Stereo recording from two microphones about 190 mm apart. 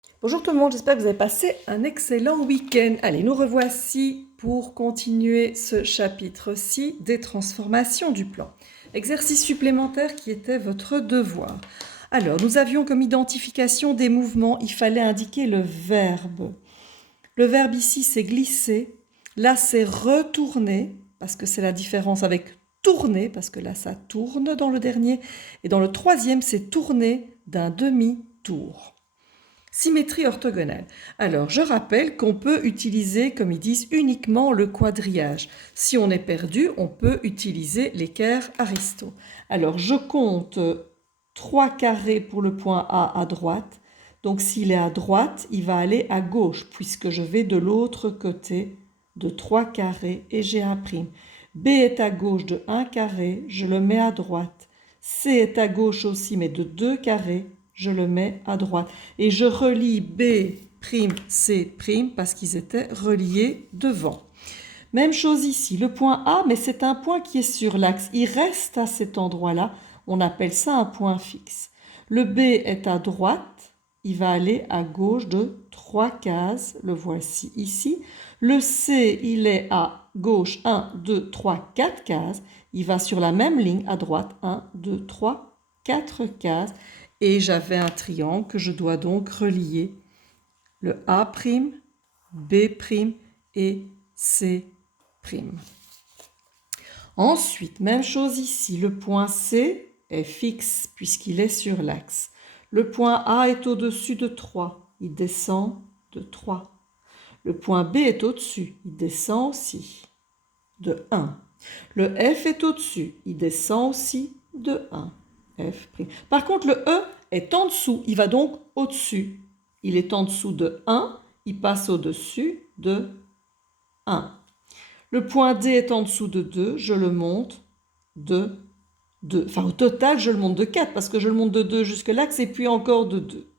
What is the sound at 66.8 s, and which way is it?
Speech, 35° right (ahead or behind).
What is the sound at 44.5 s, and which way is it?
A woman's voice, 40° right (ahead or behind).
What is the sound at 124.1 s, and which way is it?
A woman's voice, 35° right (ahead or behind).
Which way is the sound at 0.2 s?
20° right (ahead or behind).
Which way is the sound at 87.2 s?
60° right (ahead or behind).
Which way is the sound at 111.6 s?
45° right (ahead or behind).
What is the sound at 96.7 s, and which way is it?
Speech, 55° right (ahead or behind).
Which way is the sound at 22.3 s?
50° right (ahead or behind).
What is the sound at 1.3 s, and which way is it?
A woman's voice, 40° right (ahead or behind).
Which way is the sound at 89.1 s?
50° right (ahead or behind).